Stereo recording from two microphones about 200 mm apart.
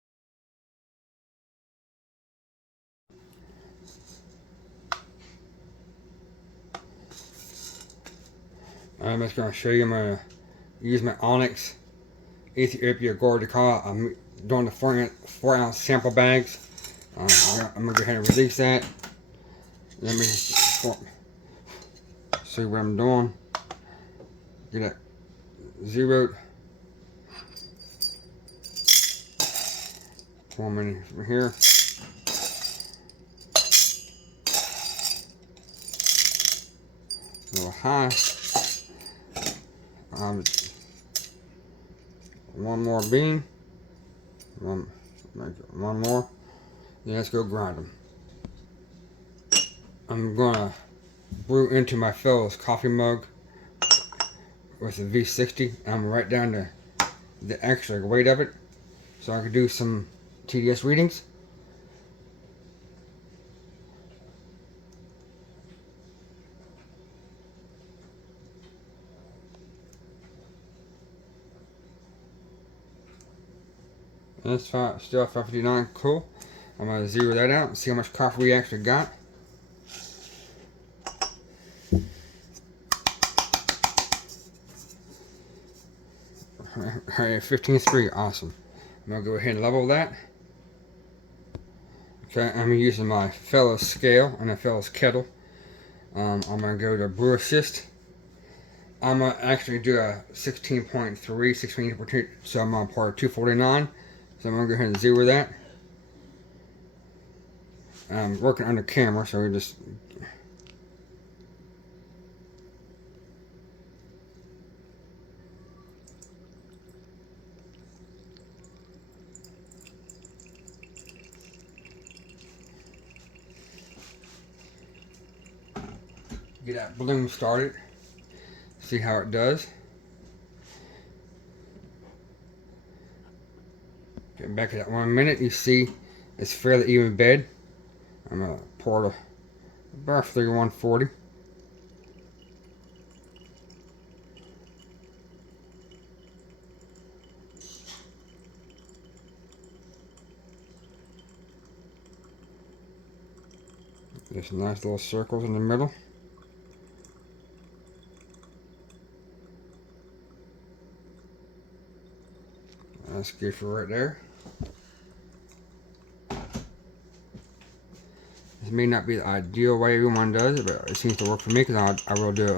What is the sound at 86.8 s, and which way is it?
Speech, 30° left (ahead or behind).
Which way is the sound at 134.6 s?
40° left (ahead or behind).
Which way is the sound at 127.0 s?
35° left (ahead or behind).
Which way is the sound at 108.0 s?
40° left (ahead or behind).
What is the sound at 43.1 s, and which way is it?
Speech, 25° left (ahead or behind).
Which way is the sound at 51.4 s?
35° left (ahead or behind).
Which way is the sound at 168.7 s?
40° left (ahead or behind).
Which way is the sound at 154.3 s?
40° left (ahead or behind).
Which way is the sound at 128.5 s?
40° left (ahead or behind).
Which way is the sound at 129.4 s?
40° left (ahead or behind).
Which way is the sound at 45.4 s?
20° left (ahead or behind).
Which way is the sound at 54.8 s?
35° left (ahead or behind).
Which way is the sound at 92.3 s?
35° left (ahead or behind).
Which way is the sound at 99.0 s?
45° left (ahead or behind).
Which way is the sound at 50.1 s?
25° left (ahead or behind).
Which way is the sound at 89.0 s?
40° left (ahead or behind).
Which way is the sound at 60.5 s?
30° left (ahead or behind).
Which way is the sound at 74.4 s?
25° left (ahead or behind).